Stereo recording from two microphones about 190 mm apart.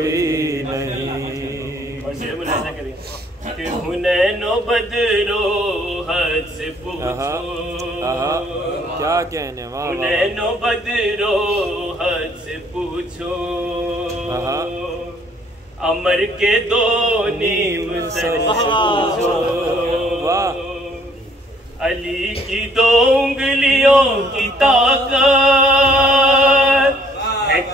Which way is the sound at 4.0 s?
Centre (ahead or behind).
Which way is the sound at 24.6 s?
Centre (ahead or behind).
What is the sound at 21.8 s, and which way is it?
Male singing, centre (ahead or behind).